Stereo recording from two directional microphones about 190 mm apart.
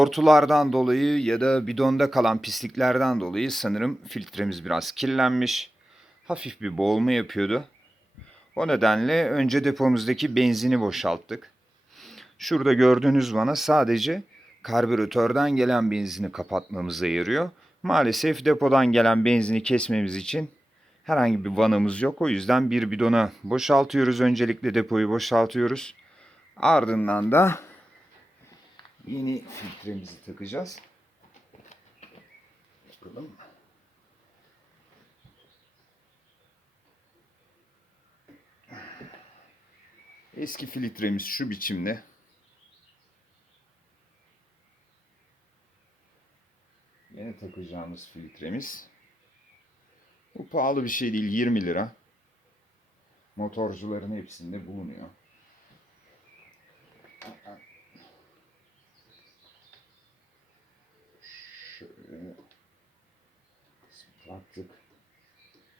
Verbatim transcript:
Tortulardan dolayı ya da bidonda kalan pisliklerden dolayı sanırım filtremiz biraz kirlenmiş. Hafif bir boğulma yapıyordu. O nedenle önce depomuzdaki benzini boşalttık. Şurada gördüğünüz vana sadece karbüratörden gelen benzini kapatmamıza yarıyor. Maalesef depodan gelen benzini kesmemiz için herhangi bir vanamız yok. O yüzden bir bidona boşaltıyoruz. Öncelikle depoyu boşaltıyoruz. Ardından da yeni filtremizi takacağız. Bakalım. Eski filtremiz şu biçimde. Yine takacağımız filtremiz. Bu pahalı bir şey değil, yirmi lira. Motorcuların hepsinde bulunuyor. Şöyle taktık.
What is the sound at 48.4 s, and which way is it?
Speech, 45° left (ahead or behind).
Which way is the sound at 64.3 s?
10° left (ahead or behind).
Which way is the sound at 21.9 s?
5° left (ahead or behind).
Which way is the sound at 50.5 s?
45° left (ahead or behind).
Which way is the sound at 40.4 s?
45° left (ahead or behind).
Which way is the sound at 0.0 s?
Centre (ahead or behind).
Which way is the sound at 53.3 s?
45° left (ahead or behind).